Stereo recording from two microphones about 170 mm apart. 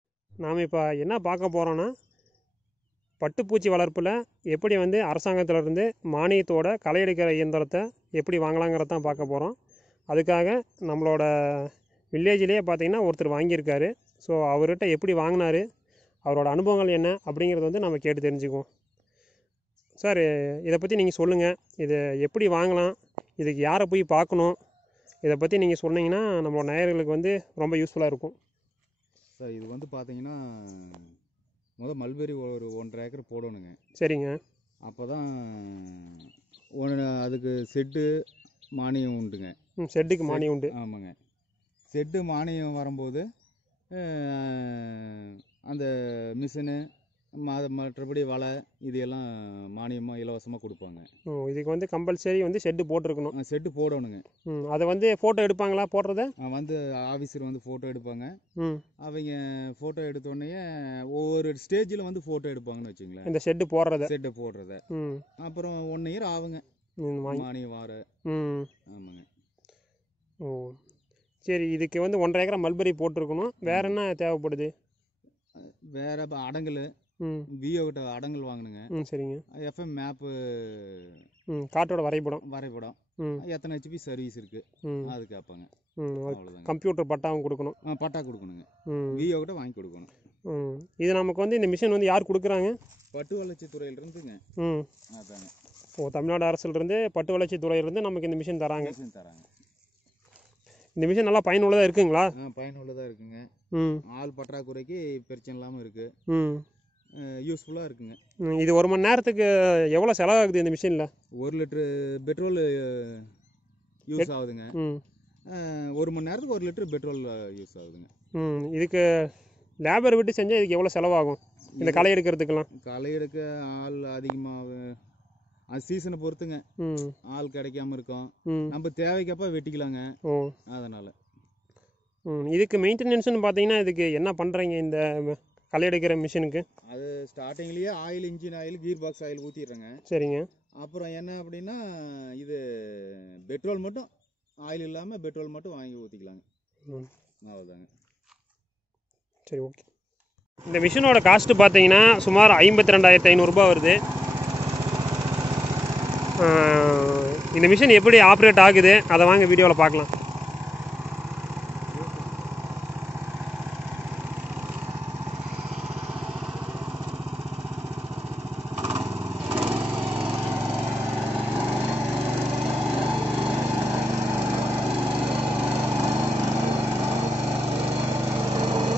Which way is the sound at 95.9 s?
10° left (ahead or behind).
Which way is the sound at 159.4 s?
15° left (ahead or behind).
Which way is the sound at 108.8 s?
Centre (ahead or behind).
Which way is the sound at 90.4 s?
Centre (ahead or behind).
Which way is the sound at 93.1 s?
70° left (ahead or behind).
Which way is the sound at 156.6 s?
Centre (ahead or behind).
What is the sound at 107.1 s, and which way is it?
Speech, 65° left (ahead or behind).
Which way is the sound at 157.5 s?
Centre (ahead or behind).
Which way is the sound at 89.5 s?
70° left (ahead or behind).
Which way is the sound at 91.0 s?
5° right (ahead or behind).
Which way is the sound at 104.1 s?
60° left (ahead or behind).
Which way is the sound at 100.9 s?
Centre (ahead or behind).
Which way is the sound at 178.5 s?
30° right (ahead or behind).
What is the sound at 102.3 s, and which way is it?
A man's voice, 65° left (ahead or behind).